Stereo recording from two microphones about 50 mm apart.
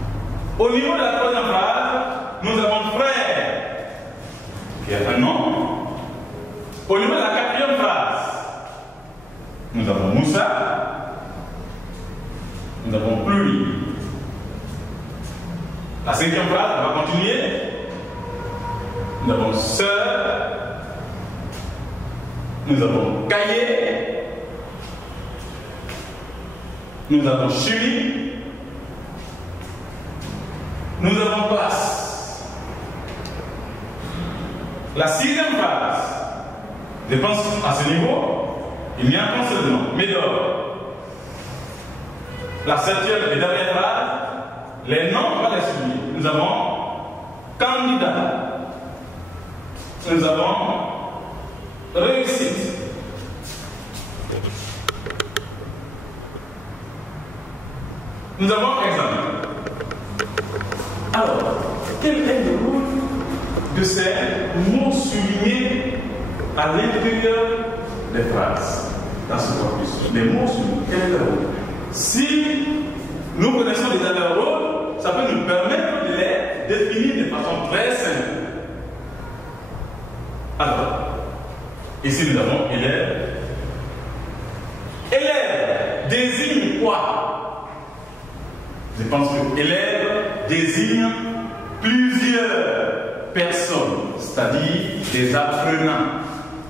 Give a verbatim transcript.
Au niveau de la troisième phrase, nous avons frère, qui est un nom. Au niveau de la quatrième phrase, nous avons Moussa, nous avons pluie. La cinquième phrase, on va continuer. Nous avons sœur, nous avons cahier, nous avons chérie, nous avons place. La sixième phrase, je pense à ce niveau, il n'y a qu'un seul nom, Médor. La septième et dernière phrase, les noms, on va les souligner. Nous avons candidat, nous avons réussite, nous avons examen. Alors, quel est le rôle de ces mots soulignés à l'intérieur des phrases dans ce corpus? Les mots soulignés, quel est le rôle? Si nous connaissons déjà leur rôle, ça peut nous permettre de les définir de façon très simple. Alors, ici nous avons élève. Élève désigne quoi? Je pense que élève désigne plusieurs personnes, c'est-à-dire des apprenants.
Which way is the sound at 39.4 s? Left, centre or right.
Left.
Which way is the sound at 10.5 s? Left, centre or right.
Centre.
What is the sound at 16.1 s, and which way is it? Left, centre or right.
A man's voice, left.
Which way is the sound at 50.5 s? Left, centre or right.
Centre.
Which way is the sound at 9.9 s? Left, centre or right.
Centre.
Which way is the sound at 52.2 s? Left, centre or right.
Left.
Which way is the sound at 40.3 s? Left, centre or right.
Centre.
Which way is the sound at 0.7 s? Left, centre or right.
Left.